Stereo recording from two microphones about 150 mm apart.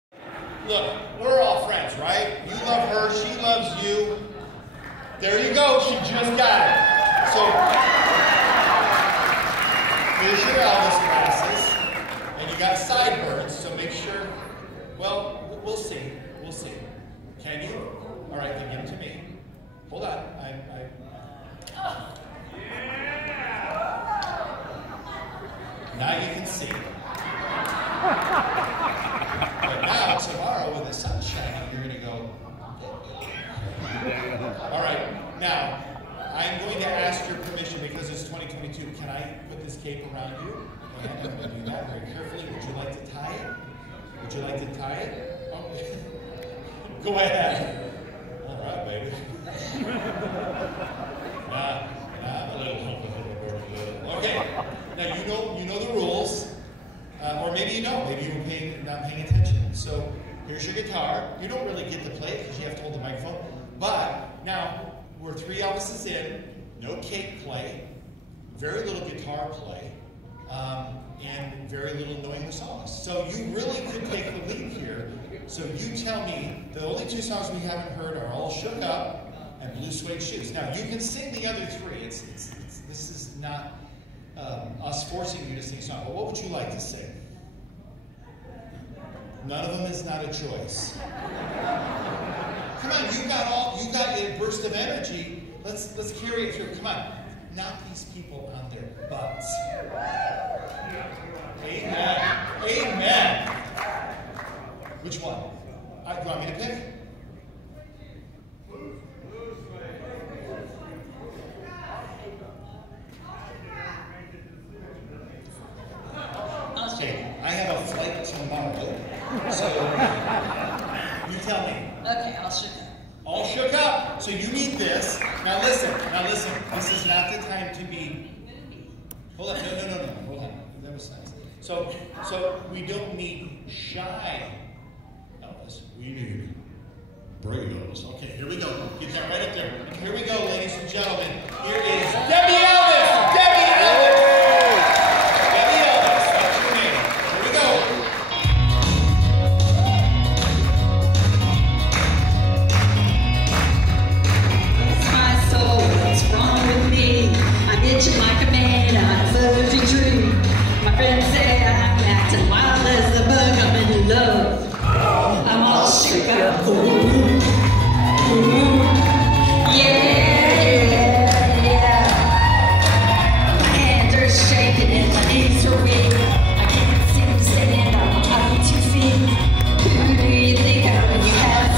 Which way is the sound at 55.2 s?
40° right (ahead or behind).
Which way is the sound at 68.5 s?
45° right (ahead or behind).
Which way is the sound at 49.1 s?
40° right (ahead or behind).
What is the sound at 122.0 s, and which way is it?
A man's voice, 35° right (ahead or behind).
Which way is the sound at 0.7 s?
25° right (ahead or behind).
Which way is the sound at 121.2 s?
45° right (ahead or behind).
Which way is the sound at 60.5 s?
45° right (ahead or behind).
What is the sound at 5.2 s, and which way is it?
A man's voice, 35° right (ahead or behind).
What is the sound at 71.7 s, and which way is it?
A man's voice, 40° right (ahead or behind).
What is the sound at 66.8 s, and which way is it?
A man's voice, 45° right (ahead or behind).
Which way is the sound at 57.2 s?
45° right (ahead or behind).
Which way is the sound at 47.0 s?
40° right (ahead or behind).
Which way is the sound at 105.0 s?
40° right (ahead or behind).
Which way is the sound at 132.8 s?
40° right (ahead or behind).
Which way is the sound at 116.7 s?
40° right (ahead or behind).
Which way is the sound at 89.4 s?
40° right (ahead or behind).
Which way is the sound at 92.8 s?
40° right (ahead or behind).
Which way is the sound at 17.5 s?
40° right (ahead or behind).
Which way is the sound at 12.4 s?
40° right (ahead or behind).